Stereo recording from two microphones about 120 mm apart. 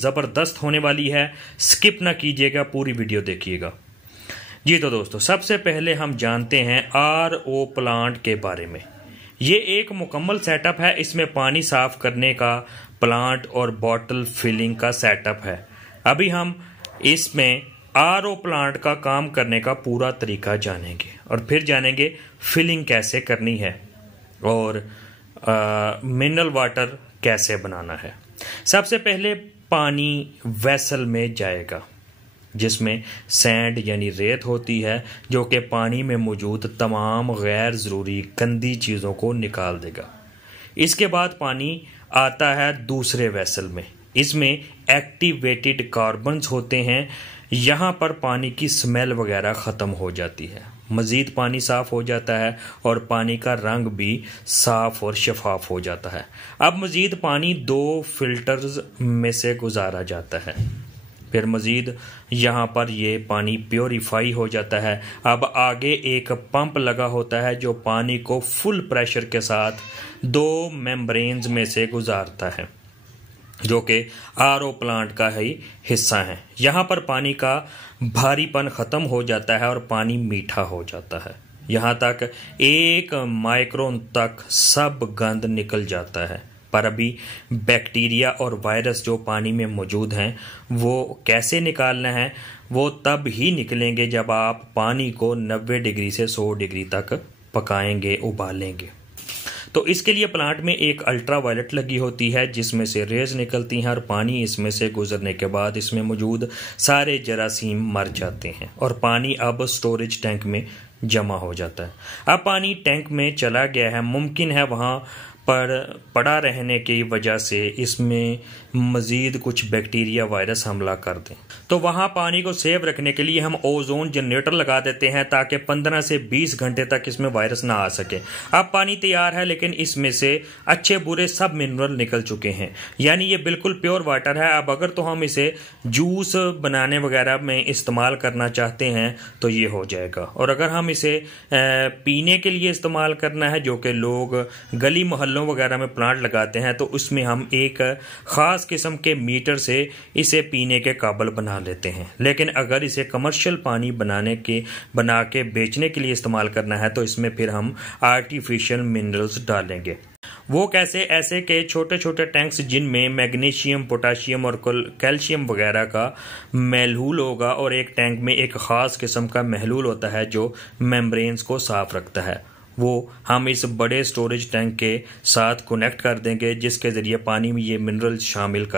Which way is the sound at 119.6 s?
20° left (ahead or behind).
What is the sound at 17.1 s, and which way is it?
Speech, 20° left (ahead or behind).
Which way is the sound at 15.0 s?
15° left (ahead or behind).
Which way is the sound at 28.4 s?
25° left (ahead or behind).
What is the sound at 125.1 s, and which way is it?
A man's voice, 15° left (ahead or behind).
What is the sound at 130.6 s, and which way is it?
A man's voice, 20° left (ahead or behind).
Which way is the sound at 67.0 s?
25° left (ahead or behind).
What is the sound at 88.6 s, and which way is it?
Speech, 20° left (ahead or behind).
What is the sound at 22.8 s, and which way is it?
Speech, 20° left (ahead or behind).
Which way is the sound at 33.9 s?
25° left (ahead or behind).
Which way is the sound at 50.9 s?
15° left (ahead or behind).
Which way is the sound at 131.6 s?
10° right (ahead or behind).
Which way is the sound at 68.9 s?
25° left (ahead or behind).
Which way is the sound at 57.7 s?
25° left (ahead or behind).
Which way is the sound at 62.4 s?
20° left (ahead or behind).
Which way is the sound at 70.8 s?
25° left (ahead or behind).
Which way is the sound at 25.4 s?
20° left (ahead or behind).